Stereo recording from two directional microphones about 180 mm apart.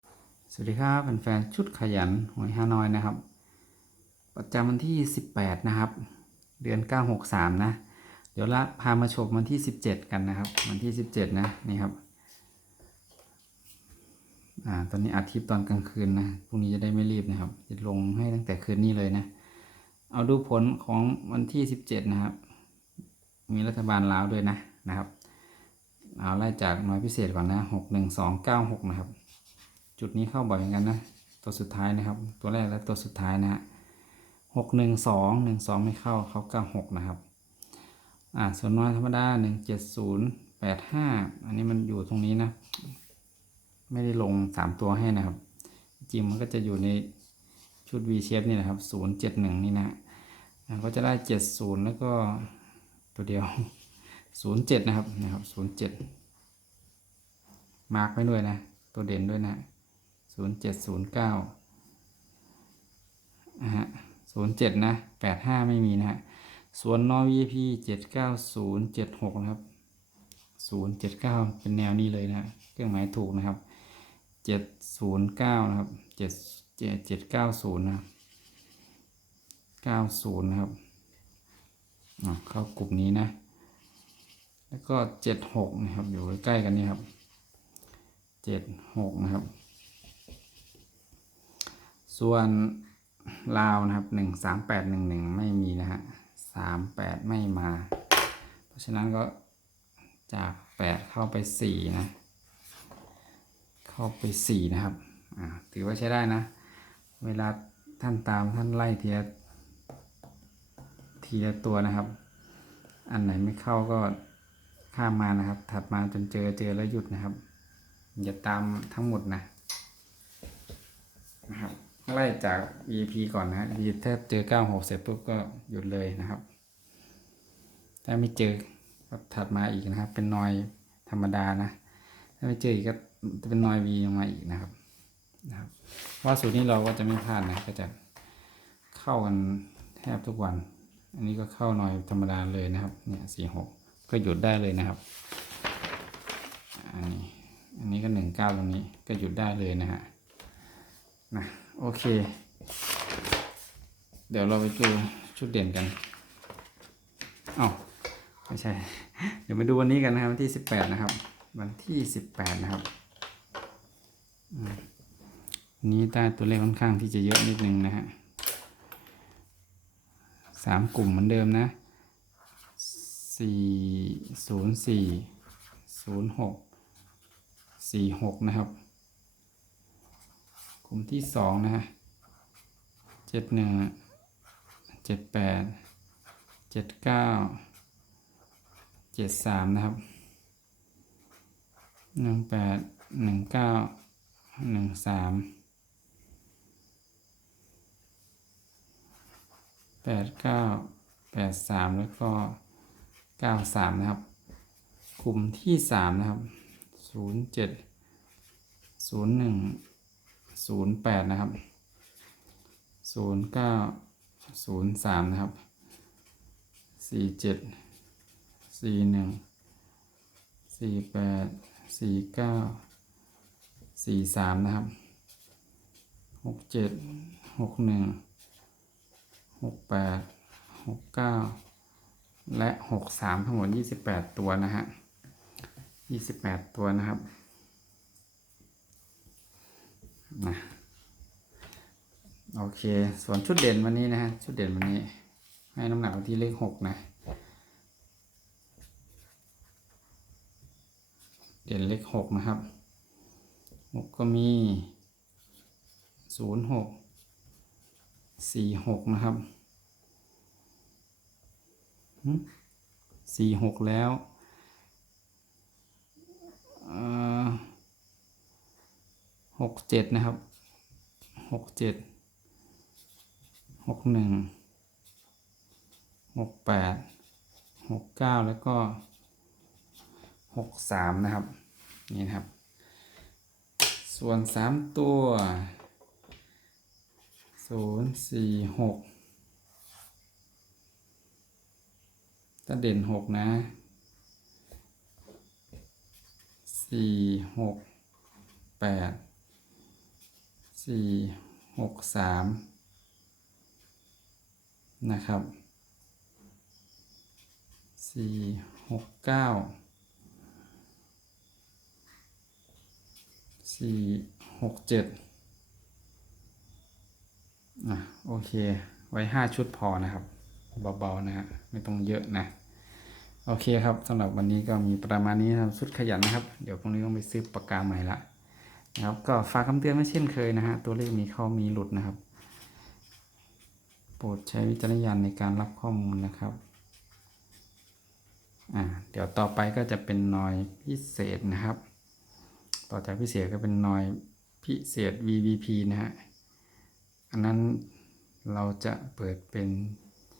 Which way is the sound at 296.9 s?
30° right (ahead or behind).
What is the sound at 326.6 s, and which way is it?
Speech, centre (ahead or behind).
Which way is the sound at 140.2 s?
25° right (ahead or behind).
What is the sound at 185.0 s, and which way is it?
Speech, 40° right (ahead or behind).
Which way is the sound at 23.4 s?
25° right (ahead or behind).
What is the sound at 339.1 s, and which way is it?
Speech, centre (ahead or behind).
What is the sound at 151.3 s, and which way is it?
Speech, 15° right (ahead or behind).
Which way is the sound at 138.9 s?
25° right (ahead or behind).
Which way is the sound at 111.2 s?
20° right (ahead or behind).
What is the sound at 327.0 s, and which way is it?
Speech, 5° right (ahead or behind).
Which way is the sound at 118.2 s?
5° right (ahead or behind).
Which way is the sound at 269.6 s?
40° right (ahead or behind).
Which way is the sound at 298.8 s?
30° right (ahead or behind).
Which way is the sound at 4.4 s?
20° right (ahead or behind).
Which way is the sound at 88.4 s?
30° right (ahead or behind).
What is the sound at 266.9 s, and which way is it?
Livestock, 35° right (ahead or behind).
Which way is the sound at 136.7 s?
30° right (ahead or behind).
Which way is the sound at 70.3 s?
40° right (ahead or behind).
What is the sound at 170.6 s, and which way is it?
Speech, 45° right (ahead or behind).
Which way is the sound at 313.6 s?
30° right (ahead or behind).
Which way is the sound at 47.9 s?
35° right (ahead or behind).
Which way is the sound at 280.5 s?
15° right (ahead or behind).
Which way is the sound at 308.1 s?
30° right (ahead or behind).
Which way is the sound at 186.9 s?
40° right (ahead or behind).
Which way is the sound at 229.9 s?
25° right (ahead or behind).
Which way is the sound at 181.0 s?
45° right (ahead or behind).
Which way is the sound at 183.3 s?
40° right (ahead or behind).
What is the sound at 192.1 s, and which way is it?
Speech, 40° right (ahead or behind).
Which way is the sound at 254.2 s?
35° right (ahead or behind).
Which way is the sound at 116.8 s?
15° right (ahead or behind).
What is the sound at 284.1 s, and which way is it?
Speech, 30° right (ahead or behind).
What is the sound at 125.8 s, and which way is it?
Speech, 10° right (ahead or behind).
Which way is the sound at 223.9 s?
25° right (ahead or behind).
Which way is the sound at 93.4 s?
10° right (ahead or behind).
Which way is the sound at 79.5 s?
30° right (ahead or behind).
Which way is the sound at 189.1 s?
40° right (ahead or behind).